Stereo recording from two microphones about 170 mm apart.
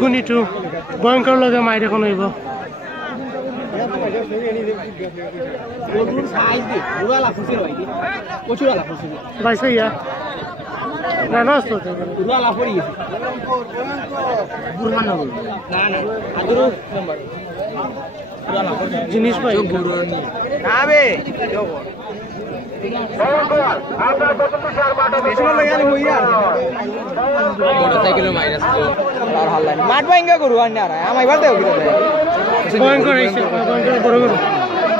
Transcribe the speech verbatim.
গুণিটো ভয়ঙ্কর লগে মাইরে কোন হইব ভাইসা ইয়া না নষ্ট পুরা লাভ পড়ি গেছে বুরহান নগর না না আদরু নাম্বার পুরা লাভ জিনিস ভাই বুরহানি না বে আপনার কত তুষার মাটা বেশি লাগে আর হইয়া মোটরসাইকেল মাইরাস আর হাল্লা মাঠ ভাঙ্গা করু আর না আমায় বাদ দেও কি ভয়ঙ্কর হইছে ভয়ঙ্কর বড় বড়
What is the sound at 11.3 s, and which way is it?
A man's voice, 5° left (ahead or behind).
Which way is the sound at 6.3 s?
35° left (ahead or behind).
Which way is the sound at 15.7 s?
50° left (ahead or behind).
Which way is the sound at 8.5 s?
45° left (ahead or behind).